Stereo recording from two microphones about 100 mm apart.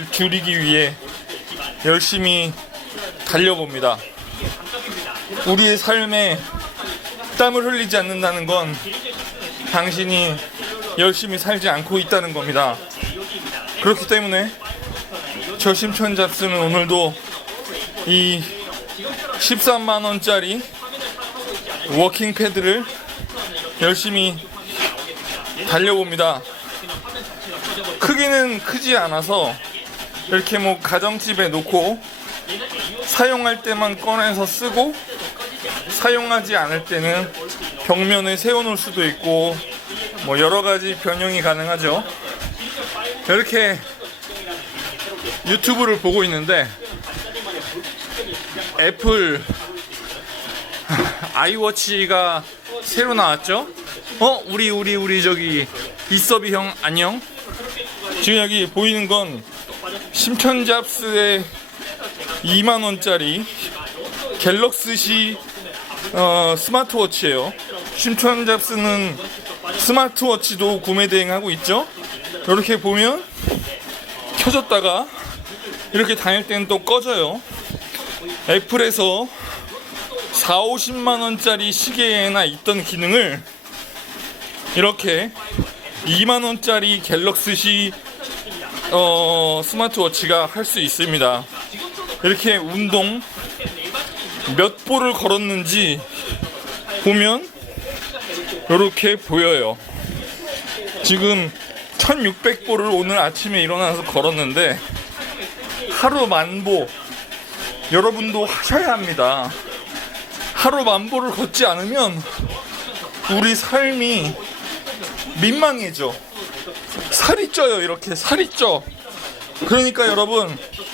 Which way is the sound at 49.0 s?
55° right (ahead or behind).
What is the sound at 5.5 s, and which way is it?
Speech, 35° right (ahead or behind).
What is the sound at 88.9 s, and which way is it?
Speech, 15° right (ahead or behind).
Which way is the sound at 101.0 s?
45° right (ahead or behind).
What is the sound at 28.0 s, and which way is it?
Speech, 15° right (ahead or behind).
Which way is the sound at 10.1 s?
20° right (ahead or behind).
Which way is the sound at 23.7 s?
5° right (ahead or behind).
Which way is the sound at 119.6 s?
45° right (ahead or behind).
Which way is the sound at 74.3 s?
10° right (ahead or behind).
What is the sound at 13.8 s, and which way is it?
Speech, 20° right (ahead or behind).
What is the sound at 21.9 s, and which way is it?
Speech, 15° right (ahead or behind).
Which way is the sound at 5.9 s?
20° right (ahead or behind).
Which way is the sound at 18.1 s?
15° right (ahead or behind).